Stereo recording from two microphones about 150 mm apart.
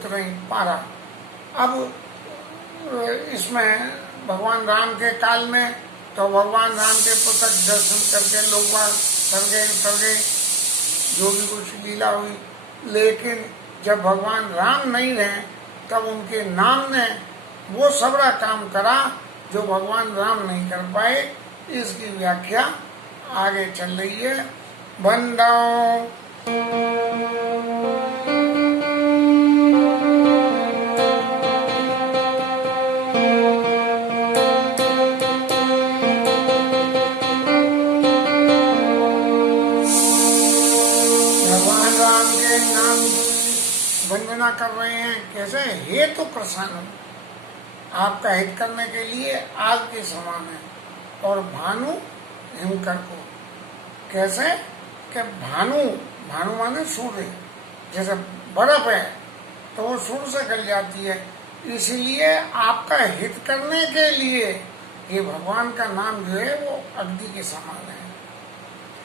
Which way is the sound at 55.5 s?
15° right (ahead or behind).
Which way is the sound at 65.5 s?
15° right (ahead or behind).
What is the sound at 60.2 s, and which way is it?
A woman's voice, 15° right (ahead or behind).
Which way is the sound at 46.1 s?
15° right (ahead or behind).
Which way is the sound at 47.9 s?
15° right (ahead or behind).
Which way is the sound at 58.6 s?
15° right (ahead or behind).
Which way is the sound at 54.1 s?
15° right (ahead or behind).